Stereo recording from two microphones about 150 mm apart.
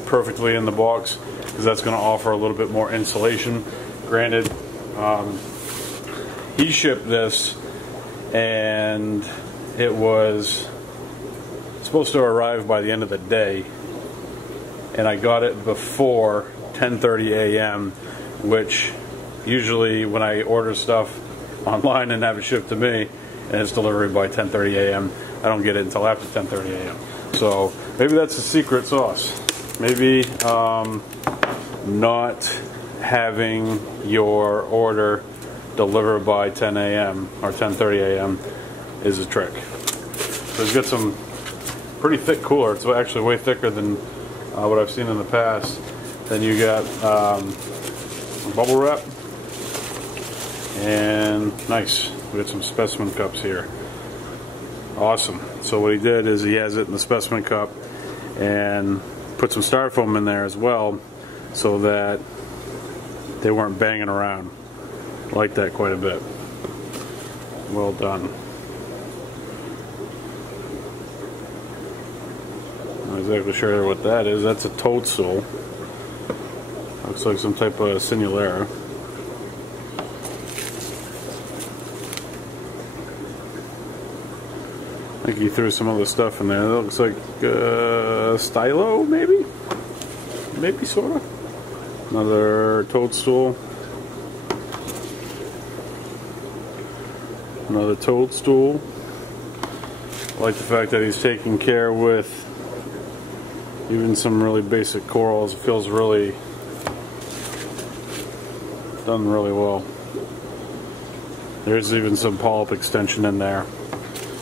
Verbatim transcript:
perfectly in the box, because that's going to offer a little bit more insulation. Granted, um, he shipped this and it was supposed to arrive by the end of the day, and I got it before ten thirty a m which usually when I order stuff online and have it shipped to me and it's delivered by ten thirty a m I don't get it until after ten thirty a m So maybe that's the secret sauce. Maybe um, not having your order delivered by ten a m or ten thirty a m is a trick. So it's got some pretty thick cooler. It's actually way thicker than uh, what I've seen in the past. Then you got um, bubble wrap, and nice, we got some specimen cups here. Awesome. So what he did is he has it in the specimen cup and put some styrofoam in there as well, so that they weren't banging around. I like that quite a bit. Well done. Not exactly sure what that is. That's a toadstool. Looks like some type of Sinularia. I think he threw some other stuff in there. That looks like uh, stylo, maybe? Maybe, sort of. Another toadstool. Another toadstool. I like the fact that he's taking care with even some really basic corals. It feels really done really well. There's even some polyp extension in there.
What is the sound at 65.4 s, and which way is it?
Speech, 20° left (ahead or behind).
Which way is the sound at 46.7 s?
15° left (ahead or behind).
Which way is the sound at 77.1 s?
15° left (ahead or behind).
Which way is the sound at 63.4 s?
25° left (ahead or behind).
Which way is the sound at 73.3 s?
20° left (ahead or behind).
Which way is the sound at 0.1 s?
15° left (ahead or behind).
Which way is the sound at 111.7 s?
25° left (ahead or behind).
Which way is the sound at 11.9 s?
15° left (ahead or behind).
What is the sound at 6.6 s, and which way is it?
Speech, 15° left (ahead or behind).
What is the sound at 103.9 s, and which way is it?
Speech, 30° left (ahead or behind).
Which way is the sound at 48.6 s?
Centre (ahead or behind).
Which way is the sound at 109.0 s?
20° left (ahead or behind).